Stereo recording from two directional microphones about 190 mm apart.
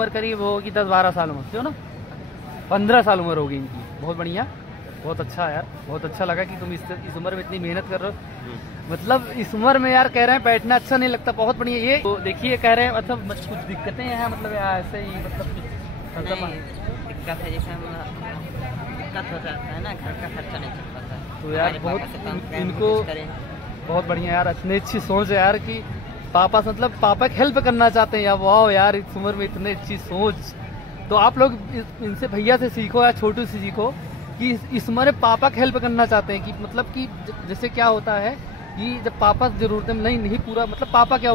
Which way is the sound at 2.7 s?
10° left (ahead or behind).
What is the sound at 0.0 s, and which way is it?
Speech, 10° left (ahead or behind).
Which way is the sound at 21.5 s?
20° left (ahead or behind).